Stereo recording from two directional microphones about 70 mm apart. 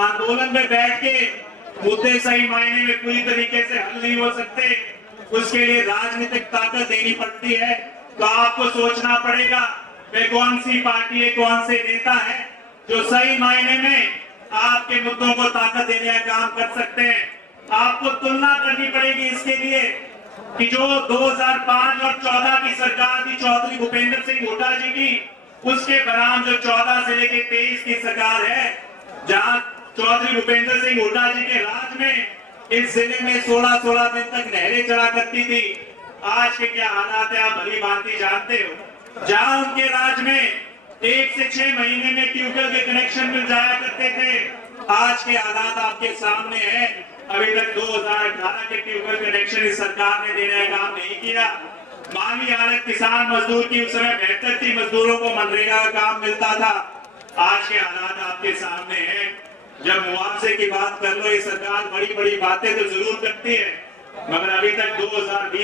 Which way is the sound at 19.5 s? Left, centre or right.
Left.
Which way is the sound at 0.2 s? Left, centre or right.
Centre.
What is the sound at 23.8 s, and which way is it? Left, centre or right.
A man's voice, left.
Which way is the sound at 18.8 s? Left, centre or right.
Left.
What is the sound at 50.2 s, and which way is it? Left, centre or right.
A man's voice, left.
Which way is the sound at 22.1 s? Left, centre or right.
Left.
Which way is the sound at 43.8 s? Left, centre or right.
Centre.